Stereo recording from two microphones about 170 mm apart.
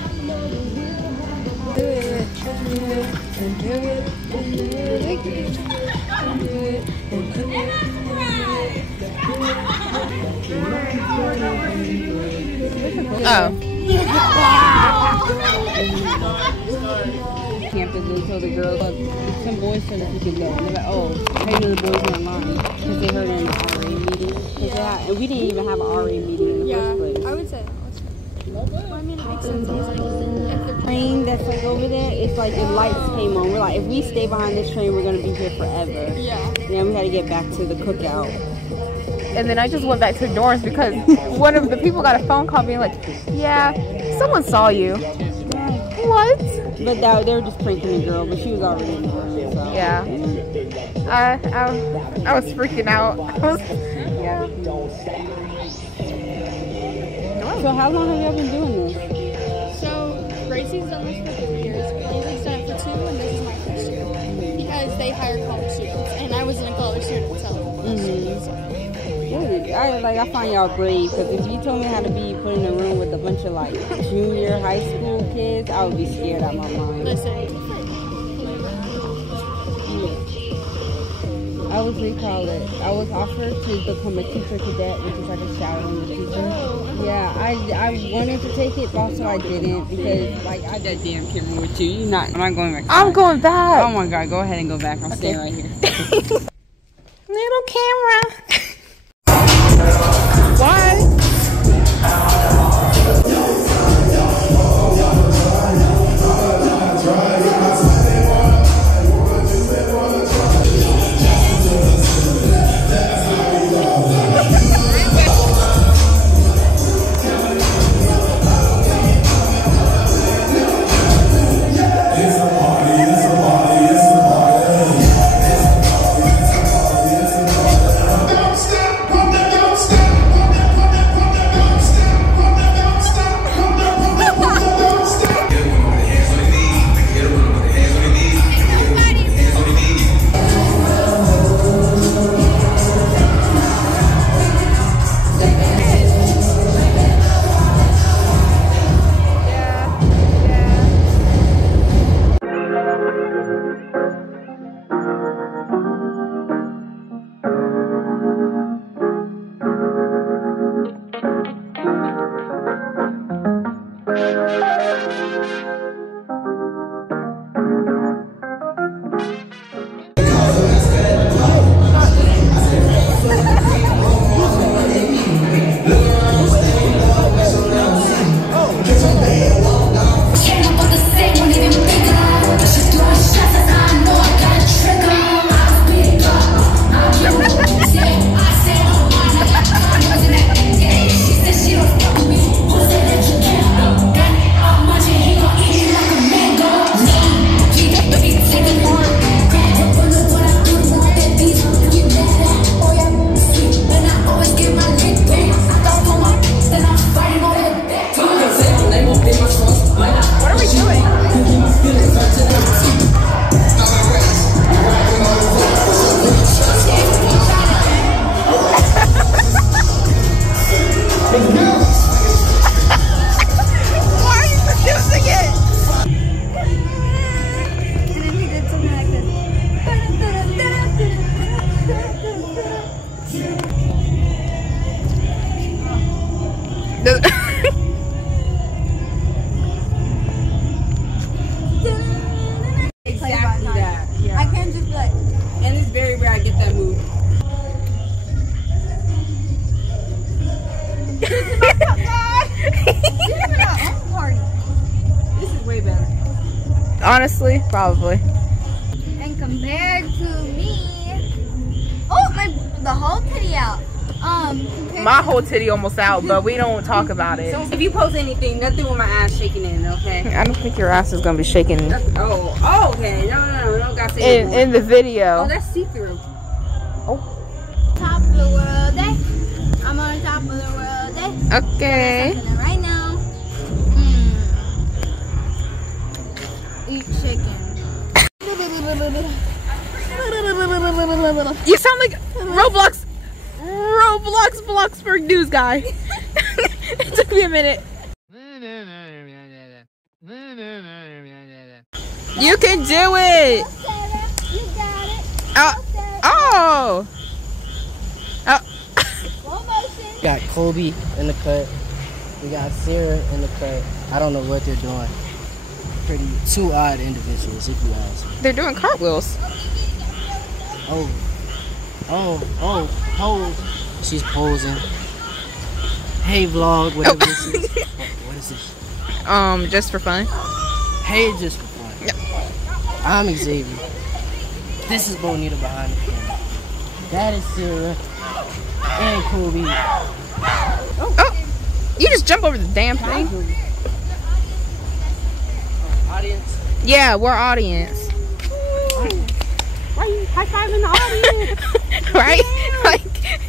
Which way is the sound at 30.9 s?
40° left (ahead or behind).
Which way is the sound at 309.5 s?
40° right (ahead or behind).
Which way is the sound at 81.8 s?
45° left (ahead or behind).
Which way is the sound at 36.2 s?
45° left (ahead or behind).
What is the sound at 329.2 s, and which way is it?
Speech, 20° right (ahead or behind).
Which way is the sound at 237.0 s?
5° right (ahead or behind).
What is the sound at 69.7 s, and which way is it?
Speech, 40° left (ahead or behind).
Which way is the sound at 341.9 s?
20° right (ahead or behind).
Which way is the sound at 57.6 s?
45° left (ahead or behind).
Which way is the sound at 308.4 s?
10° right (ahead or behind).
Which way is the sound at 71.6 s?
40° left (ahead or behind).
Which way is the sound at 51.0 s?
5° left (ahead or behind).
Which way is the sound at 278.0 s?
30° left (ahead or behind).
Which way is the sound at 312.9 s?
30° right (ahead or behind).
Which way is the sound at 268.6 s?
25° right (ahead or behind).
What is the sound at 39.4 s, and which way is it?
A woman's voice, 10° left (ahead or behind).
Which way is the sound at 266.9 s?
10° left (ahead or behind).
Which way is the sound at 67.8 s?
50° left (ahead or behind).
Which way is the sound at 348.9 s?
35° left (ahead or behind).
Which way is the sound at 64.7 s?
50° left (ahead or behind).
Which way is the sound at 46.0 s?
5° left (ahead or behind).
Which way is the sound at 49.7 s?
5° left (ahead or behind).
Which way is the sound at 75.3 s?
40° left (ahead or behind).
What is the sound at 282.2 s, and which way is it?
Music, 30° left (ahead or behind).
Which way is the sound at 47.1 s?
40° left (ahead or behind).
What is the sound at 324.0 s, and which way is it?
Speech, 35° right (ahead or behind).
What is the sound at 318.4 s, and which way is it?
Speech, 15° left (ahead or behind).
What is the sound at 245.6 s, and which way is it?
Vehicle, 30° left (ahead or behind).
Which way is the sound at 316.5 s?
55° right (ahead or behind).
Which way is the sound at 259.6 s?
60° right (ahead or behind).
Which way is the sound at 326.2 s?
10° right (ahead or behind).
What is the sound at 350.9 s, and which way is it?
Speech, 5° left (ahead or behind).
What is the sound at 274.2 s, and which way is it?
Speech, centre (ahead or behind).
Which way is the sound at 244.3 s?
15° right (ahead or behind).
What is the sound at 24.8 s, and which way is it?
Speech, 40° left (ahead or behind).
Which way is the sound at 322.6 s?
20° right (ahead or behind).